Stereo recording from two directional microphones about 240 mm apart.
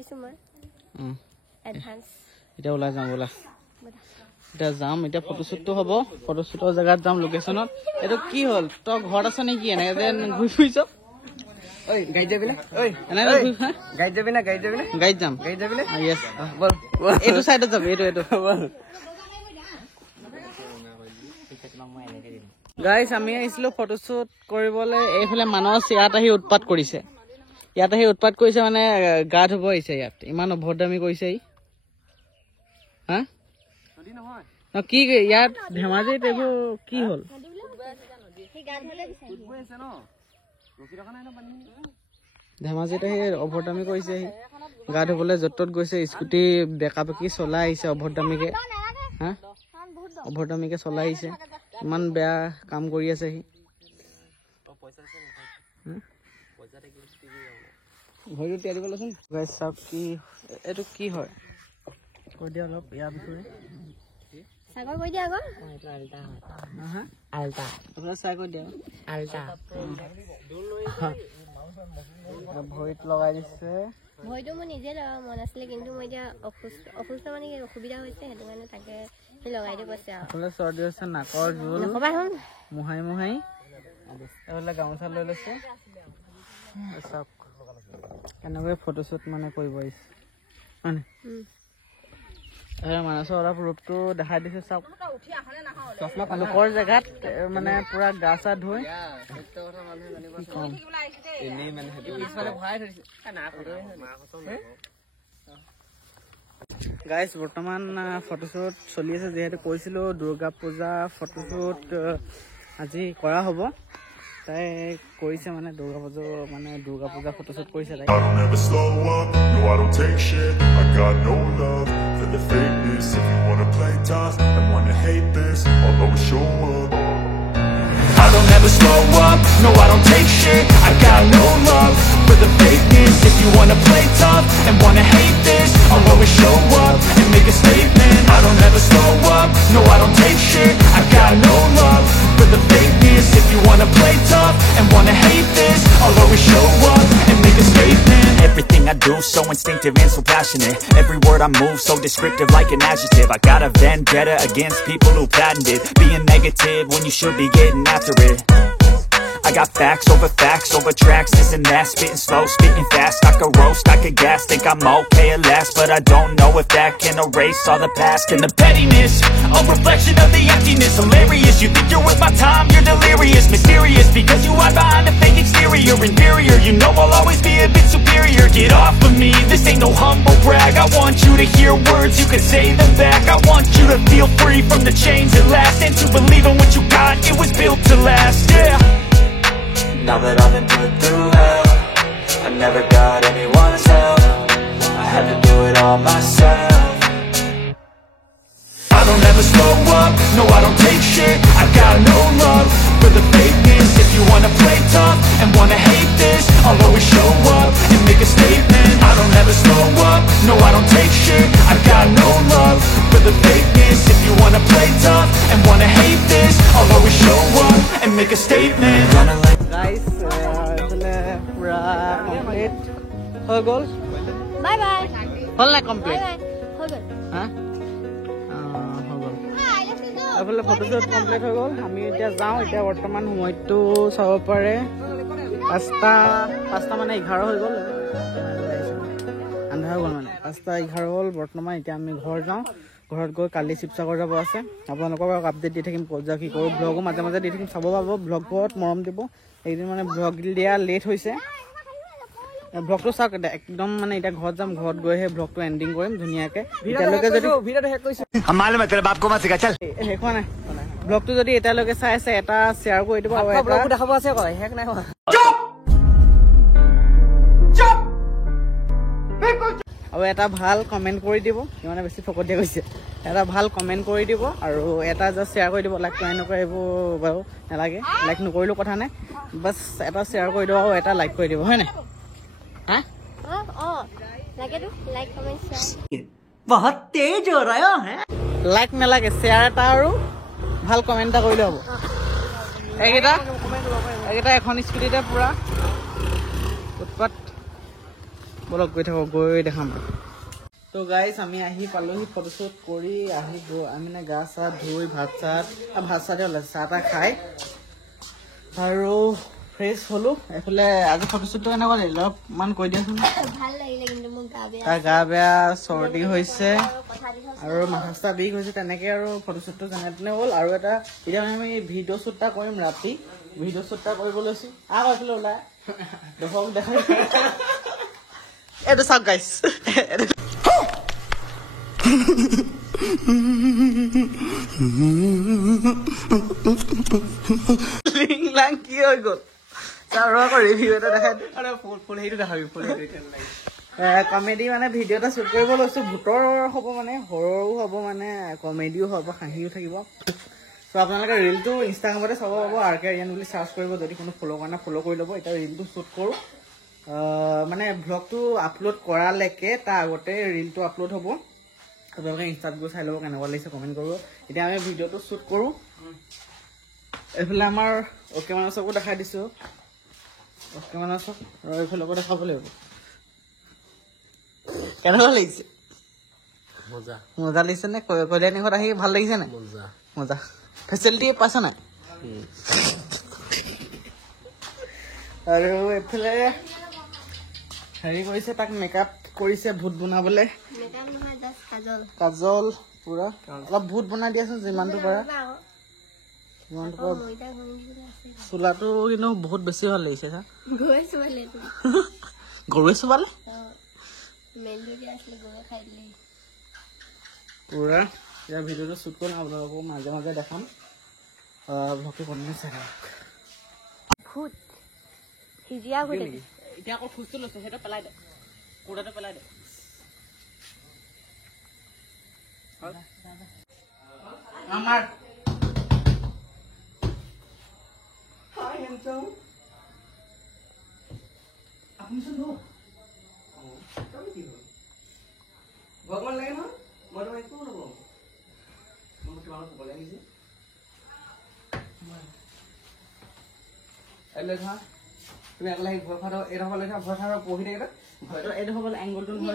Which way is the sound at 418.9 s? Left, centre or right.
Centre.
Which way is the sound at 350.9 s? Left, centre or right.
Centre.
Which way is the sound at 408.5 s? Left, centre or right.
Centre.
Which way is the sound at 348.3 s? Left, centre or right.
Centre.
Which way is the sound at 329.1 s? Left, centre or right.
Centre.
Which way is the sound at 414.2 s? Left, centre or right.
Centre.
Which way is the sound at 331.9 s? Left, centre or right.
Centre.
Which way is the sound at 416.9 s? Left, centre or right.
Left.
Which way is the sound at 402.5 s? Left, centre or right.
Right.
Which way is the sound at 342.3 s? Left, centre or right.
Centre.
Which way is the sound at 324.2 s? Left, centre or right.
Centre.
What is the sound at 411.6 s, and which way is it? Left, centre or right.
Speech, centre.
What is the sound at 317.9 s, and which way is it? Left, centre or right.
Speech, centre.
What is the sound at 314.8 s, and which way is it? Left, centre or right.
Speech, centre.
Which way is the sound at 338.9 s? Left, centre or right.
Centre.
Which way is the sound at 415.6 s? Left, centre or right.
Centre.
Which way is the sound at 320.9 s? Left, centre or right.
Centre.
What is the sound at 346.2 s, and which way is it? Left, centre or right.
Speech, centre.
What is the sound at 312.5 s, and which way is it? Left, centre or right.
Speech, centre.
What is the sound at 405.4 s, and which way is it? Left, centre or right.
Speech, centre.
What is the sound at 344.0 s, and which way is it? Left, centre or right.
Speech, centre.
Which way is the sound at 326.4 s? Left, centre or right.
Right.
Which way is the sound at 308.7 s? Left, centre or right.
Centre.